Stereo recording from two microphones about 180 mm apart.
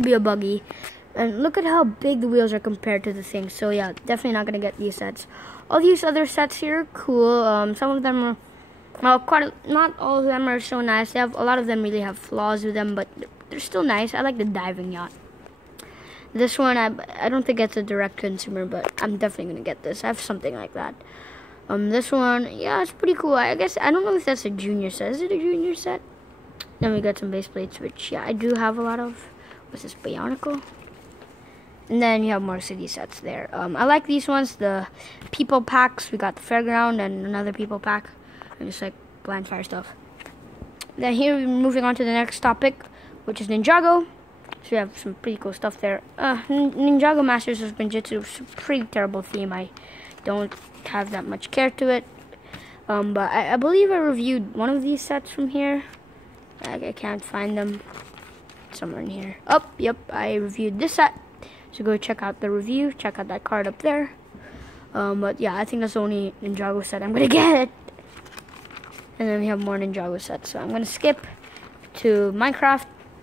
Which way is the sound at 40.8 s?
Centre (ahead or behind).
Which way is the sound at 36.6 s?
Centre (ahead or behind).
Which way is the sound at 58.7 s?
Centre (ahead or behind).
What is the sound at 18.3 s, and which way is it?
Speech, centre (ahead or behind).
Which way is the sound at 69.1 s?
Centre (ahead or behind).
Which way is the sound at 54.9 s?
10° right (ahead or behind).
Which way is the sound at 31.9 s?
Centre (ahead or behind).